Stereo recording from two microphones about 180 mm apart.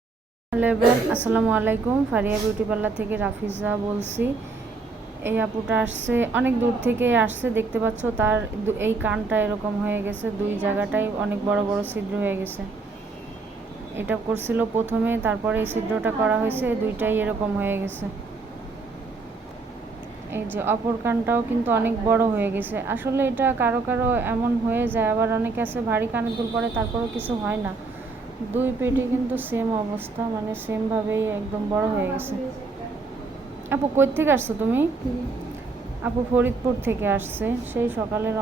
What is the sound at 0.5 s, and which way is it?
A woman's voice, 10° right (ahead or behind).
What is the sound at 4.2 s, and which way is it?
Speech, 65° right (ahead or behind).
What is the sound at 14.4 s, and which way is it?
A woman's voice, 10° right (ahead or behind).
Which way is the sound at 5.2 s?
10° right (ahead or behind).